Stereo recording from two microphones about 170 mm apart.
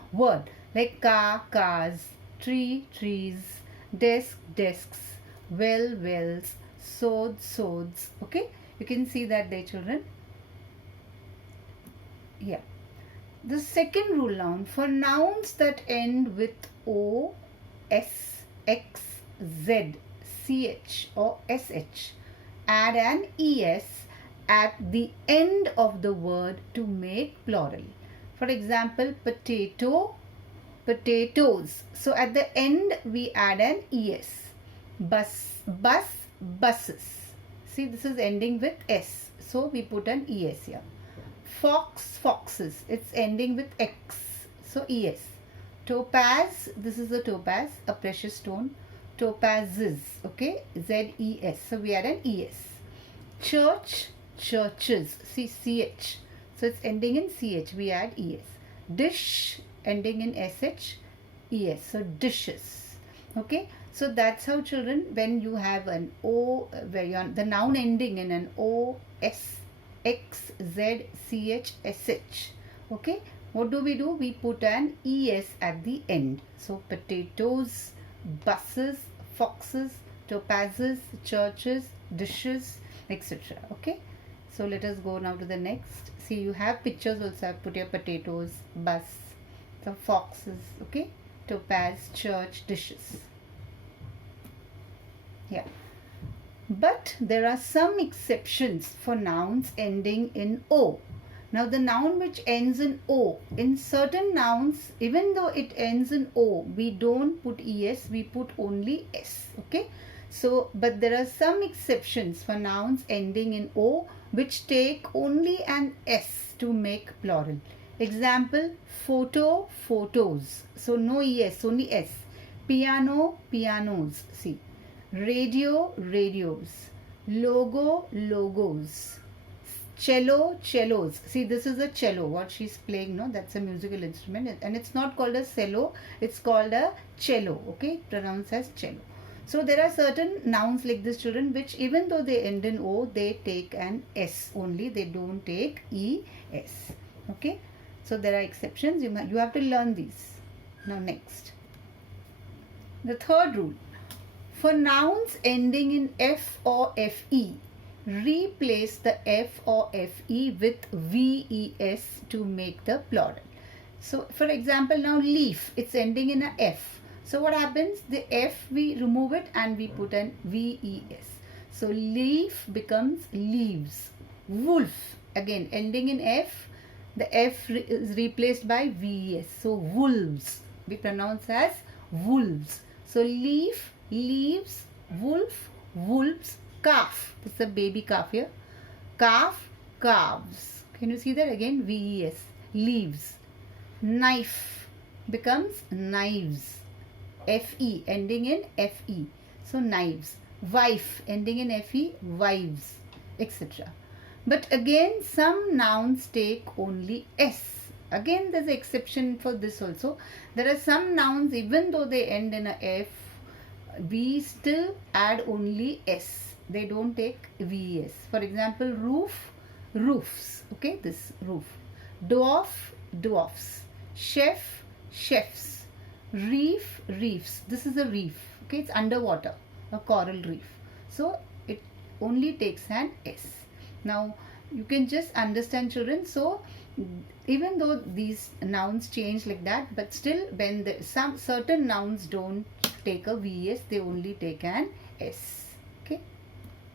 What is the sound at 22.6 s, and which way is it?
A woman's voice, 55° right (ahead or behind).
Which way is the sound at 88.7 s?
40° right (ahead or behind).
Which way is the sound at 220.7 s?
60° right (ahead or behind).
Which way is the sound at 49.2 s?
55° right (ahead or behind).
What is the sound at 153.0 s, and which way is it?
A woman's voice, 60° right (ahead or behind).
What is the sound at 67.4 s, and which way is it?
A woman's voice, 55° right (ahead or behind).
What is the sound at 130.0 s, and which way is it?
A woman's voice, 55° right (ahead or behind).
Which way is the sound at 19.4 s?
50° right (ahead or behind).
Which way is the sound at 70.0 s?
50° right (ahead or behind).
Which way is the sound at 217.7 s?
60° right (ahead or behind).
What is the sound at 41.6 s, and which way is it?
A woman's voice, 55° right (ahead or behind).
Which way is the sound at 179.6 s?
55° right (ahead or behind).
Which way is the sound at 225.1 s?
60° right (ahead or behind).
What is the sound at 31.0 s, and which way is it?
A woman's voice, 50° right (ahead or behind).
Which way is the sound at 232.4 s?
55° right (ahead or behind).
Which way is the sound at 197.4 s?
55° right (ahead or behind).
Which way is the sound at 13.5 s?
60° right (ahead or behind).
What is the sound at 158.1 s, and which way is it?
A woman's voice, 55° right (ahead or behind).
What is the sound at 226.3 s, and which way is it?
A woman's voice, 60° right (ahead or behind).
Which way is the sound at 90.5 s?
60° right (ahead or behind).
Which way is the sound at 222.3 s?
60° right (ahead or behind).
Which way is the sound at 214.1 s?
60° right (ahead or behind).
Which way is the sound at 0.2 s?
55° right (ahead or behind).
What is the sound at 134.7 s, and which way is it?
A woman's voice, 55° right (ahead or behind).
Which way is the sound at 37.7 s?
55° right (ahead or behind).